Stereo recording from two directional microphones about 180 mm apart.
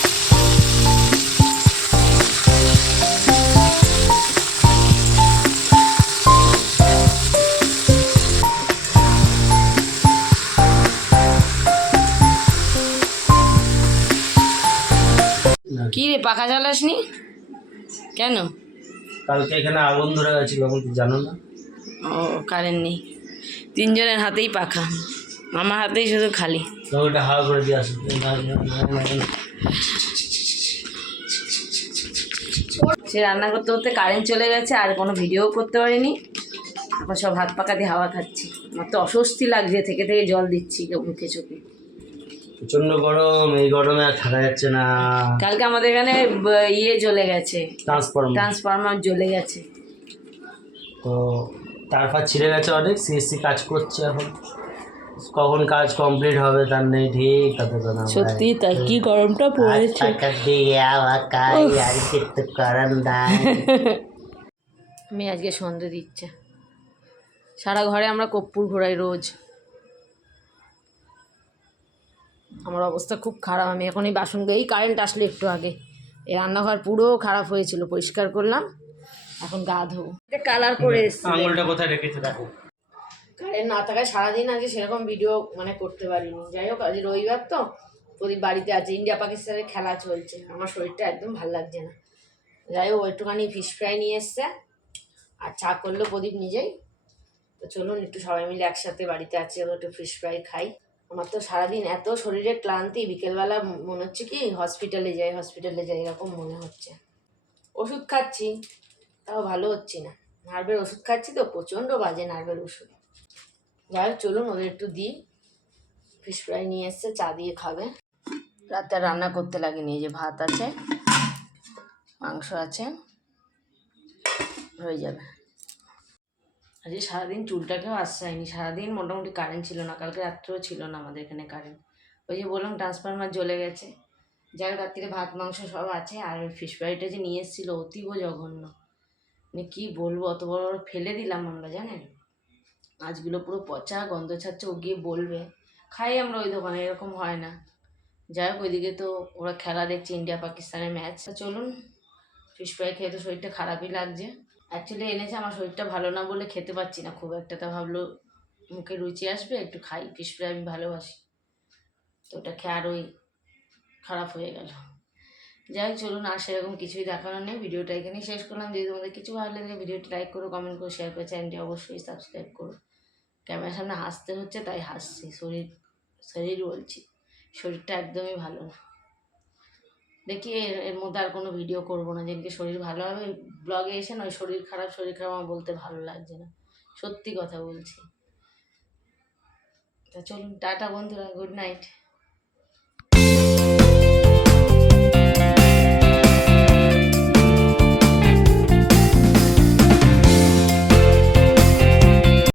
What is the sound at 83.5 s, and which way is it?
A woman's voice, 10° left (ahead or behind).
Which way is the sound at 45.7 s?
Centre (ahead or behind).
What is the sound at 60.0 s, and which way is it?
A woman's voice, centre (ahead or behind).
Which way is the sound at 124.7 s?
5° right (ahead or behind).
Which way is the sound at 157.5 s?
5° left (ahead or behind).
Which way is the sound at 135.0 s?
5° left (ahead or behind).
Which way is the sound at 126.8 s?
5° left (ahead or behind).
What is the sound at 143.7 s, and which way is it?
A woman's voice, 5° left (ahead or behind).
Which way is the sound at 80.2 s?
5° right (ahead or behind).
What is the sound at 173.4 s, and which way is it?
Speech, 5° left (ahead or behind).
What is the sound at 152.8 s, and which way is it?
A woman's voice, 5° left (ahead or behind).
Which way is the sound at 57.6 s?
25° right (ahead or behind).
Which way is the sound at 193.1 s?
Centre (ahead or behind).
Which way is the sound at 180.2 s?
5° left (ahead or behind).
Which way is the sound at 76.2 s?
30° right (ahead or behind).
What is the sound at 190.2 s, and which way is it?
Speech, 5° left (ahead or behind).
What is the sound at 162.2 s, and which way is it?
Speech, 10° left (ahead or behind).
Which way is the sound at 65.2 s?
5° right (ahead or behind).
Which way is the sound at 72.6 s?
10° right (ahead or behind).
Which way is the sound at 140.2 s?
5° left (ahead or behind).